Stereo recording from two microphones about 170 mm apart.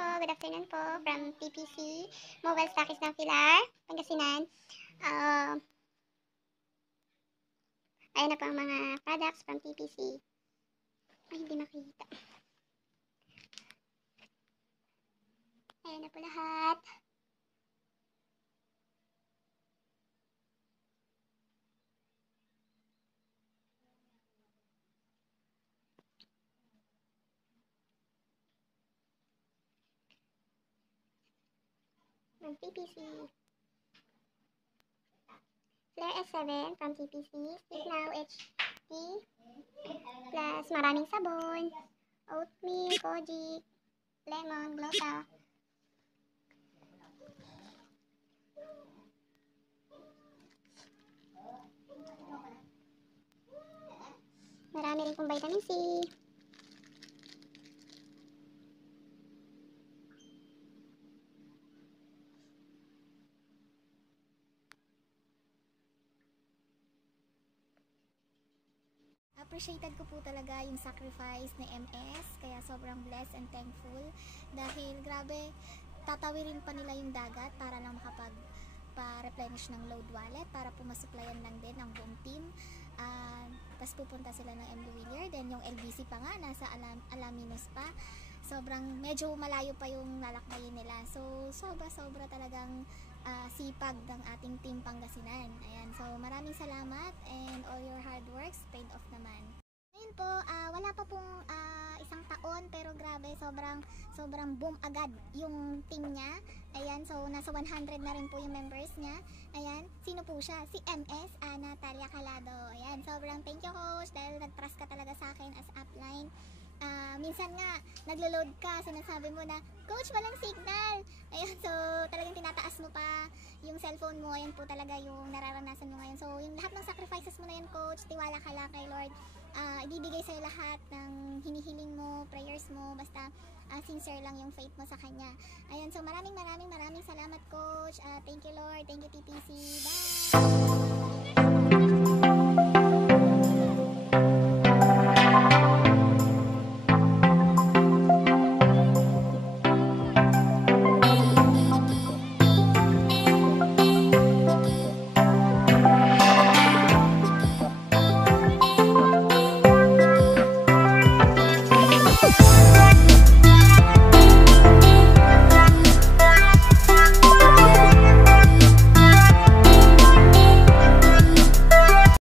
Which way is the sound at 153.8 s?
Centre (ahead or behind).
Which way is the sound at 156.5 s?
Centre (ahead or behind).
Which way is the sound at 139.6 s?
Centre (ahead or behind).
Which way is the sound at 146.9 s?
Centre (ahead or behind).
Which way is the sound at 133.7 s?
20° right (ahead or behind).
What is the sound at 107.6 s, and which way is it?
A child's voice, 20° right (ahead or behind).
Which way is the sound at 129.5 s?
20° right (ahead or behind).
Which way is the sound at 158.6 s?
Centre (ahead or behind).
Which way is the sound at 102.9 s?
20° right (ahead or behind).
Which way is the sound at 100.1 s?
20° right (ahead or behind).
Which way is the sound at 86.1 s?
20° right (ahead or behind).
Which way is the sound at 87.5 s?
25° right (ahead or behind).